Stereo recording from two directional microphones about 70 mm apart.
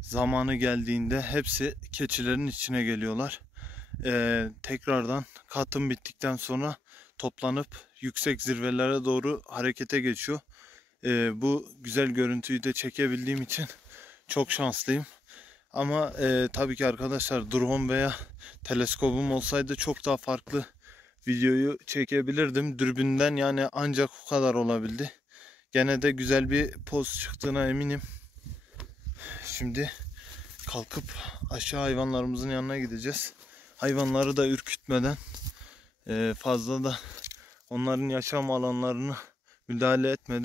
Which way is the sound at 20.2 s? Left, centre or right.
Centre.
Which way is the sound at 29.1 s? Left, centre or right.
Right.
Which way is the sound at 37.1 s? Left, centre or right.
Right.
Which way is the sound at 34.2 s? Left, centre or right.
Centre.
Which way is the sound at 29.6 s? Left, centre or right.
Centre.